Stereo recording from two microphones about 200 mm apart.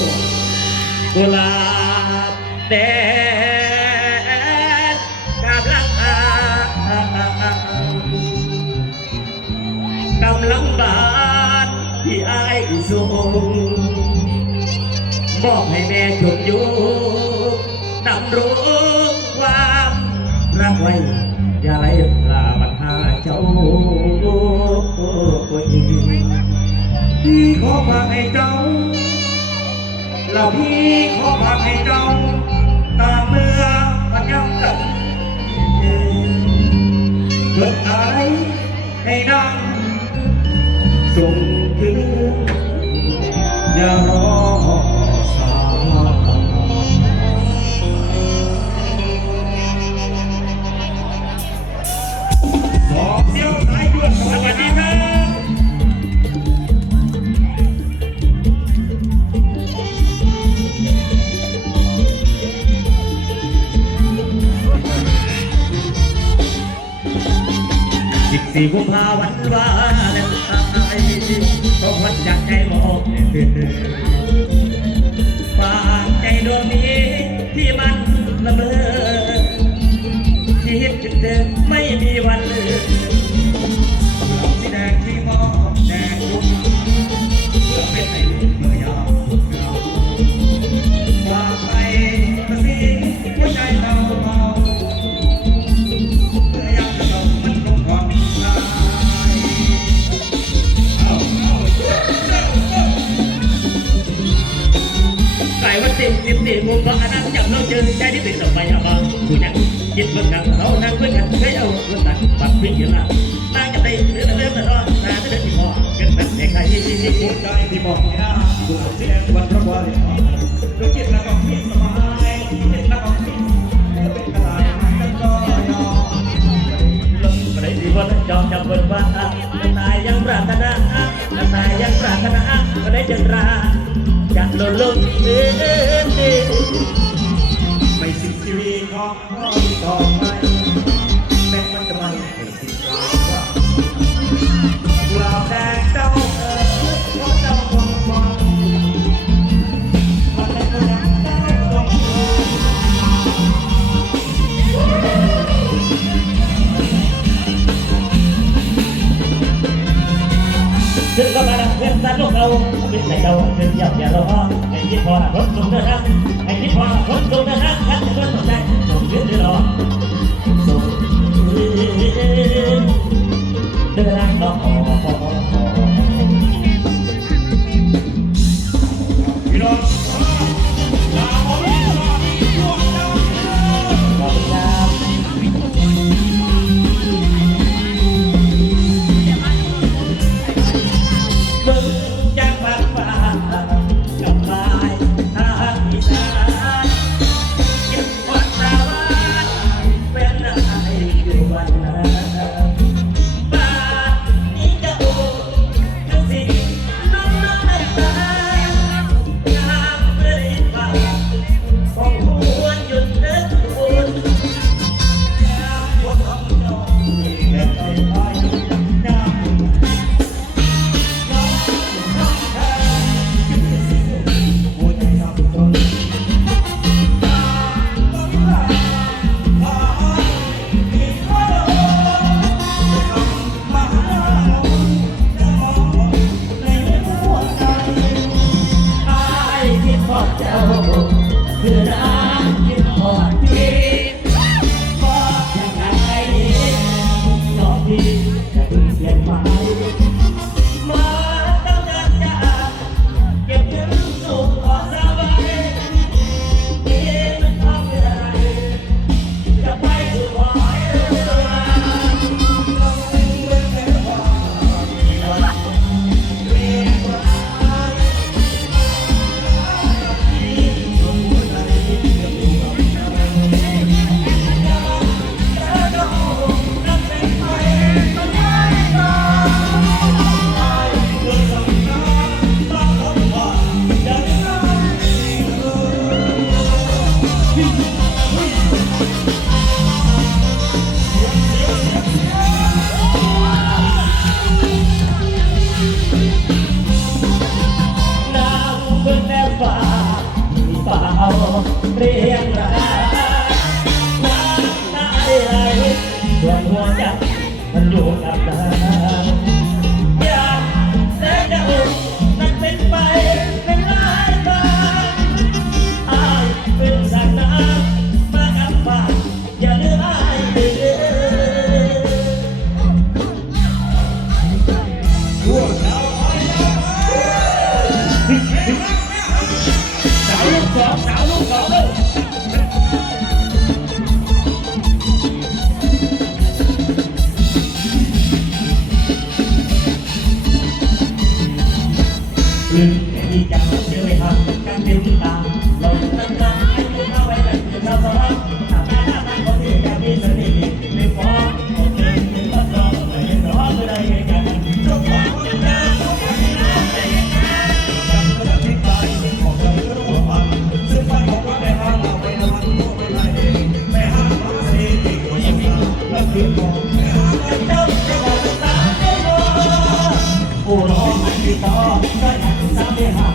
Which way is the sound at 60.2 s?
30° left (ahead or behind).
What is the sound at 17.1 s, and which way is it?
Music, 25° left (ahead or behind).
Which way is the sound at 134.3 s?
15° right (ahead or behind).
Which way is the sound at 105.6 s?
50° left (ahead or behind).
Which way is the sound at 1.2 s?
50° left (ahead or behind).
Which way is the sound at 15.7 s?
55° left (ahead or behind).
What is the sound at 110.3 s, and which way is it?
Music, 50° left (ahead or behind).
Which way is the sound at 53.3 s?
45° left (ahead or behind).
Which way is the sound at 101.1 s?
25° left (ahead or behind).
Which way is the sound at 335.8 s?
50° left (ahead or behind).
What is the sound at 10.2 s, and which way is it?
Music, 55° left (ahead or behind).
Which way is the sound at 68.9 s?
55° left (ahead or behind).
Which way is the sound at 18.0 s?
55° left (ahead or behind).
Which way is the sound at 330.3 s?
50° left (ahead or behind).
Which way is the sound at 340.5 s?
50° left (ahead or behind).